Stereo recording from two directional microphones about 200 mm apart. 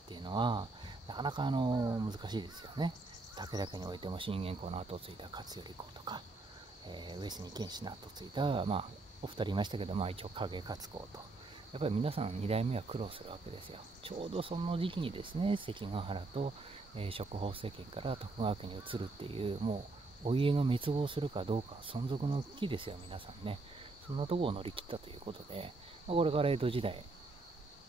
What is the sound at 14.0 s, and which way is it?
Speech, 25° right (ahead or behind).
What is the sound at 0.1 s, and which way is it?
Speech, 25° right (ahead or behind).